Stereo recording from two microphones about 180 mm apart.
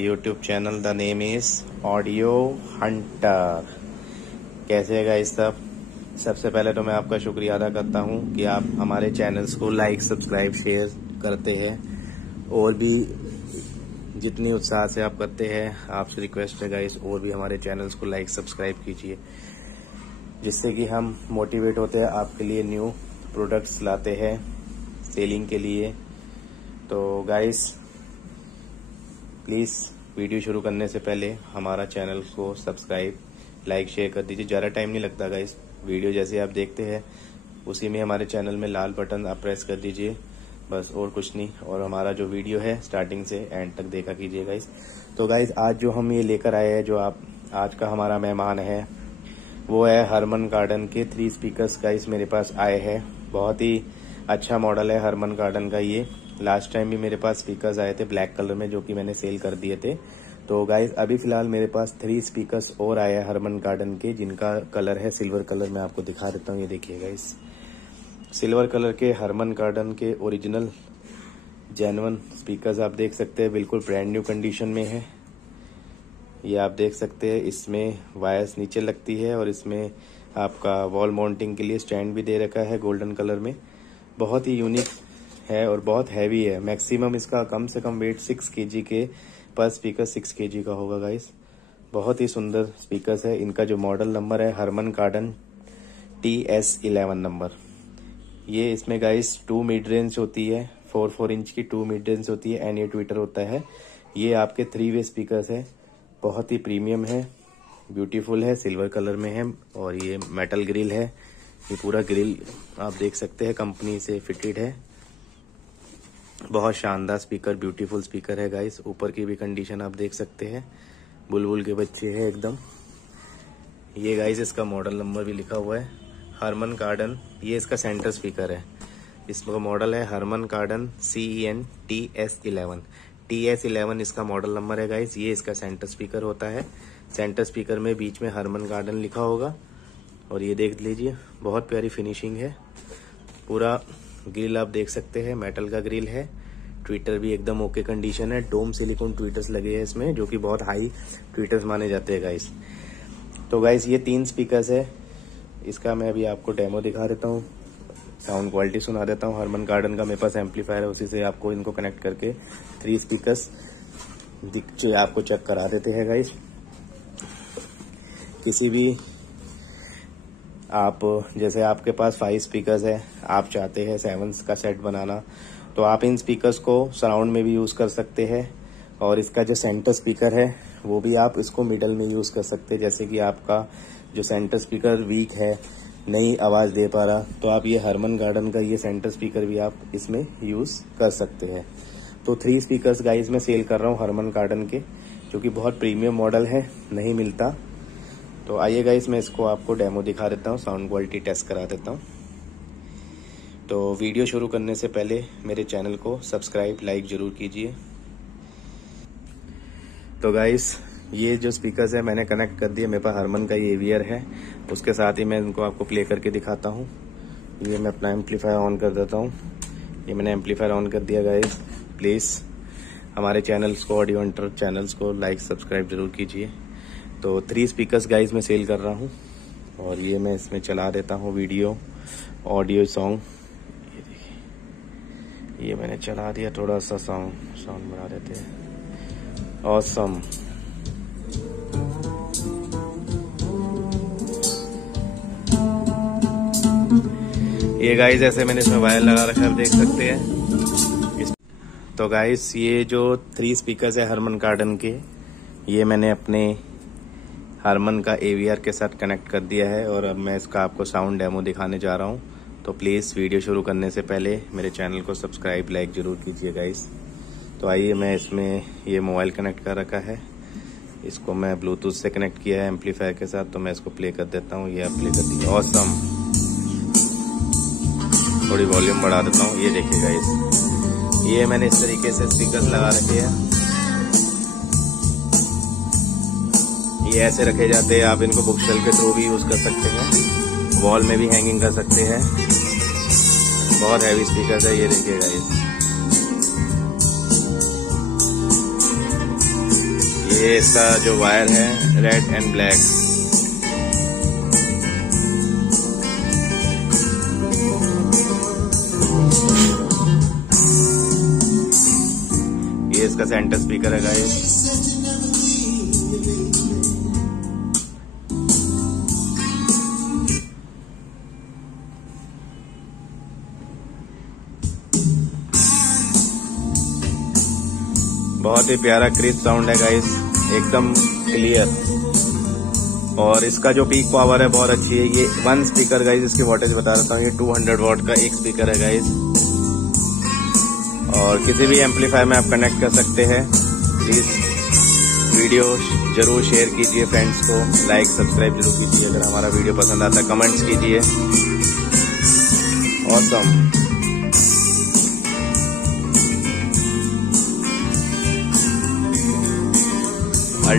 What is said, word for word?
YouTube channel. The name is Audio Hunter. कैसे है guys सब? सबसे पहले तो मैं आपका शुक्रिया अदा करता हूं कि आप हमारे चैनल्स को लाइक, सब्सक्राइब, शेयर करते हैं और भी जितनी उत्साह से आप करते हैं, आपसे रिक्वेस्ट है गाइस और भी हमारे चैनल्स को लाइक, सब्सक्राइब कीजिए, जिससे कि हम मोटिवेट होते हैं आपके लिए न्यू प्रोडक्ट्स लाते हैं सेलिंग के लिए। तो गाइस प्लीज़ वीडियो शुरू करने से पहले हमारा चैनल को सब्सक्राइब, लाइक, शेयर कर दीजिए। ज़्यादा टाइम नहीं लगता गाइस, वीडियो जैसे आप देखते हैं उसी में हमारे चैनल में लाल बटन आप प्रेस कर दीजिए, बस और कुछ नहीं। और हमारा जो वीडियो है स्टार्टिंग से एंड तक देखा कीजिए गाइस। तो गाइस आज जो हम ये लेकर आए हैं, जो आप आज का हमारा मेहमान है वो है हरमन कार्डन के थ्री स्पीकर्स गाइस मेरे पास आए हैं। बहुत ही अच्छा मॉडल है हरमन कार्डन का ये। लास्ट टाइम भी मेरे पास स्पीकर्स आए थे ब्लैक कलर में, जो कि मैंने सेल कर दिए थे। तो गाइस अभी फिलहाल मेरे पास थ्री स्पीकर्स और आए हैं हरमन कार्डन के, जिनका कलर है सिल्वर कलर। मैं आपको दिखा देता हूँ, ये देखिए गाइस, सिल्वर कलर के हरमन कार्डन के ओरिजिनल जेन्युइन स्पीकर्स आप देख सकते हैं, बिल्कुल ब्रांड न्यू कंडीशन में है। ये आप देख सकते हैं, इसमें वायर्स नीचे लगती है और इसमें आपका वॉल माउंटिंग के लिए स्टैंड भी दे रखा है गोल्डन कलर में। बहुत ही यूनिक है और बहुत हैवी है। मैक्सिमम इसका कम से कम वेट सिक्स केजी के पर स्पीकर सिक्स केजी का होगा गाइस। बहुत ही सुंदर स्पीकर्स है। इनका जो मॉडल नंबर है हरमन कार्डन टी एस इलेवन नंबर। ये इसमें गाइस टू मिड रेंज होती है, फोर फोर इंच की टू मिड रेंज होती है एंड ये ट्विटर होता है। ये आपके थ्री वे स्पीकर्स है, बहुत ही प्रीमियम है, ब्यूटीफुल है, सिल्वर कलर में है और ये मेटल ग्रिल है। ये पूरा ग्रिल आप देख सकते हैं कंपनी से फिटेड है। बहुत शानदार स्पीकर, ब्यूटीफुल स्पीकर है गाइस। ऊपर की भी कंडीशन आप देख सकते हैं, बुलबुल के बच्चे हैं एकदम। ये गाइस इसका मॉडल नंबर भी लिखा हुआ है हरमन कार्डन। ये इसका सेंटर स्पीकर है। इसका मॉडल है हरमन कार्डन सी E N T S eleven. T S eleven इसका मॉडल नंबर है गाइस। ये इसका सेंटर स्पीकर होता है। सेंटर स्पीकर में बीच में हरमन कार्डन लिखा होगा और ये देख लीजिए, बहुत प्यारी फिनिशिंग है। पूरा ग्रिल आप देख सकते हैं, मेटल का ग्रिल है। ट्विटर भी एकदम ओके कंडीशन है। डोम सिलिकॉन ट्विटर्स लगे हैं इसमें, जो कि बहुत हाई ट्विटर्स माने जाते हैं गाइस। तो गाइस ये तीन स्पीकर्स है। इसका मैं अभी आपको डेमो दिखा देता हूँ, साउंड क्वालिटी सुना देता हूँ। हरमन कार्डन का मेरे पास एम्पलीफायर है, उसी से आपको इनको कनेक्ट करके थ्री स्पीकर्स आपको चेक करा देते हैं गाइस। किसी भी आप जैसे आपके पास फाइव स्पीकर्स है, आप चाहते हैं सेवन का सेट बनाना, तो आप इन स्पीकर्स को सराउंड में भी यूज कर सकते हैं। और इसका जो सेंटर स्पीकर है वो भी आप इसको मिडल में यूज कर सकते हैं। जैसे कि आपका जो सेंटर स्पीकर वीक है, नहीं आवाज दे पा रहा, तो आप ये हरमन कार्डन का ये सेंटर स्पीकर भी आप इसमें यूज कर सकते हैं। तो थ्री स्पीकर्स गाइस मैं सेल कर रहा हूँ हरमन कार्डन के, जो कि बहुत प्रीमियम मॉडल है, नहीं मिलता। तो आइए गाइस, मैं इसको आपको डेमो दिखा देता हूँ, साउंड क्वालिटी टेस्ट करा देता हूँ। तो वीडियो शुरू करने से पहले मेरे चैनल को सब्सक्राइब लाइक ज़रूर कीजिए। तो गाइस, ये जो स्पीकर्स है मैंने कनेक्ट कर दिए। मेरे पास हरमन का ये एवियर है, उसके साथ ही मैं इनको आपको प्ले करके दिखाता हूँ। ये मैं अपना एम्पलीफायर ऑन कर देता हूँ। ये मैंने एम्पलीफायर ऑन कर दिया गाइस। प्लीज़ हमारे चैनल्स को, ऑडियो हंटर चैनल्स को लाइक सब्सक्राइब जरूर कीजिए। तो थ्री स्पीकर्स गाइस मैं सेल कर रहा हूँ, और ये मैं इसमें चला देता हूँ वीडियो ऑडियो सॉन्ग। ये देखिए, ये मैंने चला दिया। थोड़ा सा सॉन्ग साउंड बढ़ा देते हैं। ऑसम। ये गाइस ऐसे मैंने इसमें वायर लगा रखा है, आप देख सकते हैं। तो गाइस, ये जो थ्री स्पीकर्स है हरमन कार्डन के, ये मैंने अपने हरमन का एवीआर के साथ कनेक्ट कर दिया है, और अब मैं इसका आपको साउंड डेमो दिखाने जा रहा हूँ। तो प्लीज़ वीडियो शुरू करने से पहले मेरे चैनल को सब्सक्राइब लाइक जरूर कीजिए गाइस। तो आइए, मैं इसमें ये मोबाइल कनेक्ट कर रखा है, इसको मैं ब्लूटूथ से कनेक्ट किया है एम्पलीफायर के साथ। तो मैं इसको प्ले कर देता हूँ। ये आप प्ले कर दीजिए। ऑसम। थोड़ी वॉल्यूम बढ़ा देता हूँ। ये देखिए गाइस, ये मैंने इस तरीके से स्पीकर्स लगा रखे हैं। ये ऐसे रखे जाते हैं, आप इनको बुक शेल्फ के थ्रू भी यूज कर सकते हैं, वॉल में भी हैंगिंग कर सकते हैं। बहुत हैवी स्पीकर्स है, ये देखिए गाइस। ये इसका जो वायर है रेड एंड ब्लैक। ये इसका सेंटर स्पीकर है गाइस। बहुत ही प्यारा क्रिस्प साउंड है गाइस, एकदम क्लियर। और इसका जो पीक पावर है बहुत अच्छी है। ये वन स्पीकर गाइस, इसकी वोल्टेज बता देता हूँ। ये दो सौ वाट का एक स्पीकर है गाइस, और किसी भी एम्पलीफायर में आप कनेक्ट कर सकते हैं। प्लीज वीडियो जरूर शेयर कीजिए फ्रेंड्स को, लाइक सब्सक्राइब जरूर कीजिए। अगर हमारा वीडियो पसंद आता है कमेंट्स कीजिए। ऑसम।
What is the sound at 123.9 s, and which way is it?
Speech, 5° right (ahead or behind).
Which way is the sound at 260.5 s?
Centre (ahead or behind).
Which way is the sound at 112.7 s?
Centre (ahead or behind).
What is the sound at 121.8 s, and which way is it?
Speech, 15° right (ahead or behind).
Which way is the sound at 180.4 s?
15° right (ahead or behind).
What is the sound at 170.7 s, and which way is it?
Speech, 10° right (ahead or behind).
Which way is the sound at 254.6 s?
5° left (ahead or behind).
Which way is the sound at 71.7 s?
10° right (ahead or behind).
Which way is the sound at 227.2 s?
20° right (ahead or behind).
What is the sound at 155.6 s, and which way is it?
Speech, 5° right (ahead or behind).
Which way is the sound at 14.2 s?
25° right (ahead or behind).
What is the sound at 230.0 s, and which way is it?
Speech, 20° right (ahead or behind).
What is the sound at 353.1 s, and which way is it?
Speech, 15° right (ahead or behind).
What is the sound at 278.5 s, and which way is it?
Speech, 5° right (ahead or behind).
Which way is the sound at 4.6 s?
5° right (ahead or behind).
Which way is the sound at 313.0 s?
Centre (ahead or behind).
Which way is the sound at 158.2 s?
15° right (ahead or behind).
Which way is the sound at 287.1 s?
Centre (ahead or behind).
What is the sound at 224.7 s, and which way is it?
Speech, 30° right (ahead or behind).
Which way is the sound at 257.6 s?
10° right (ahead or behind).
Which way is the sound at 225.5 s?
10° right (ahead or behind).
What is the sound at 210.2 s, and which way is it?
Speech, 5° left (ahead or behind).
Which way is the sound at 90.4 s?
10° right (ahead or behind).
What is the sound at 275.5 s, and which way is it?
Speech, centre (ahead or behind).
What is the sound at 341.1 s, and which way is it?
Speech, 10° right (ahead or behind).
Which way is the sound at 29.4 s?
15° right (ahead or behind).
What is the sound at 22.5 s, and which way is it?
Speech, 10° right (ahead or behind).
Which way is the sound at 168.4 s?
25° right (ahead or behind).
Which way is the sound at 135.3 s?
Centre (ahead or behind).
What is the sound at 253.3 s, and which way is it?
Speech, 30° right (ahead or behind).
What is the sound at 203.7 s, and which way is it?
Speech, centre (ahead or behind).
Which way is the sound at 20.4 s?
10° right (ahead or behind).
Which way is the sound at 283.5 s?
20° left (ahead or behind).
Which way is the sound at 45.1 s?
20° right (ahead or behind).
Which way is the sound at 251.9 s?
Centre (ahead or behind).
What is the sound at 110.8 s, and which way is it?
Speech, 15° right (ahead or behind).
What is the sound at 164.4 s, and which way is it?
Speech, 20° right (ahead or behind).